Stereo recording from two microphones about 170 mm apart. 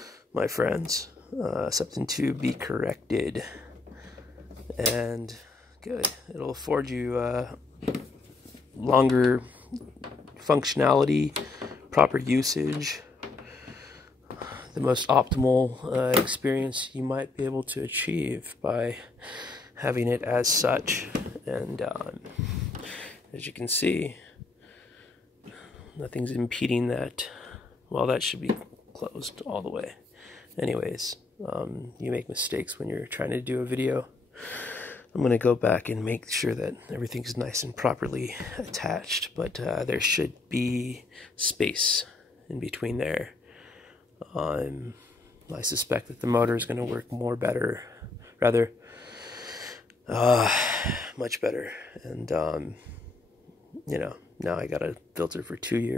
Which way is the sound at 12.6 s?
20° right (ahead or behind).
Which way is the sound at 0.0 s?
15° right (ahead or behind).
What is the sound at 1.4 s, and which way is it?
Speech, centre (ahead or behind).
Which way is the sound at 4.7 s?
Centre (ahead or behind).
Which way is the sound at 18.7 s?
5° right (ahead or behind).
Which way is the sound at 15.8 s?
5° right (ahead or behind).